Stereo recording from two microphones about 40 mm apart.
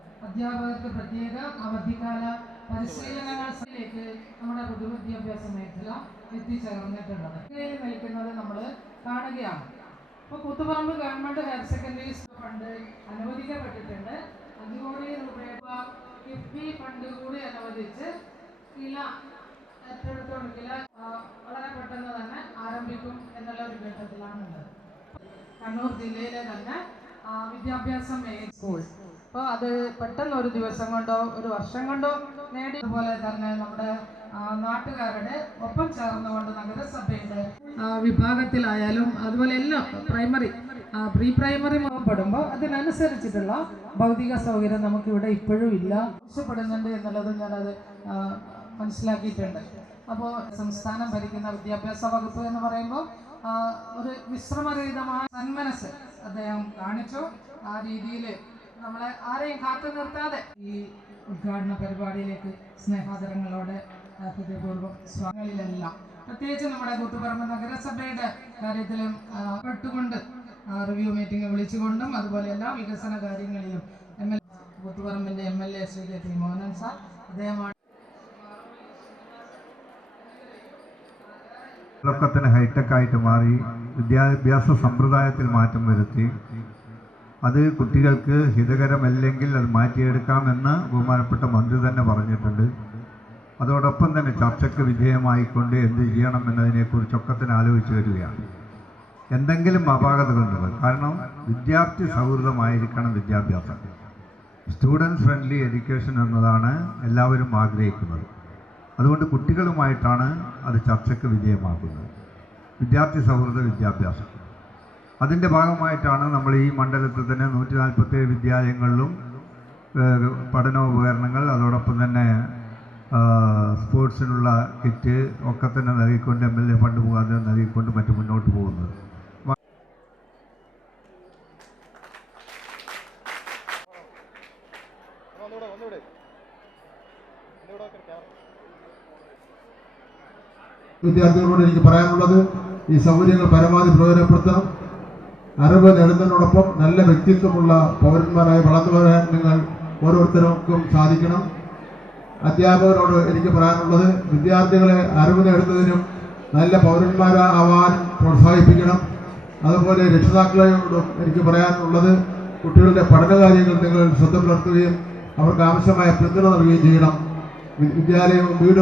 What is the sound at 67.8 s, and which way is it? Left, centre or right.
A man's voice, centre.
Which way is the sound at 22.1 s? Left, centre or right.
Left.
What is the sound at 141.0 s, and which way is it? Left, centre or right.
A man's voice, left.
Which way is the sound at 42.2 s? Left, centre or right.
Left.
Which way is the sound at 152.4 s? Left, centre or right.
Left.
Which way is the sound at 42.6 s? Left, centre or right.
Centre.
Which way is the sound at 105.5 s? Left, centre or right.
Left.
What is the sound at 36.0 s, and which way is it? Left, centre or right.
Speech, centre.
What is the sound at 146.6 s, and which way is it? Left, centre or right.
A man's voice, left.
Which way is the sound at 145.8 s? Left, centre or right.
Left.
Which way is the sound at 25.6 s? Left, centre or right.
Centre.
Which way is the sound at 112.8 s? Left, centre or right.
Left.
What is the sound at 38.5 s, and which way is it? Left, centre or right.
Speech, centre.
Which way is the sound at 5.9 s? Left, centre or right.
Centre.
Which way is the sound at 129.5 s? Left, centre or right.
Left.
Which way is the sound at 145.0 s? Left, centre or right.
Left.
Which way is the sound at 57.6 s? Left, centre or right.
Centre.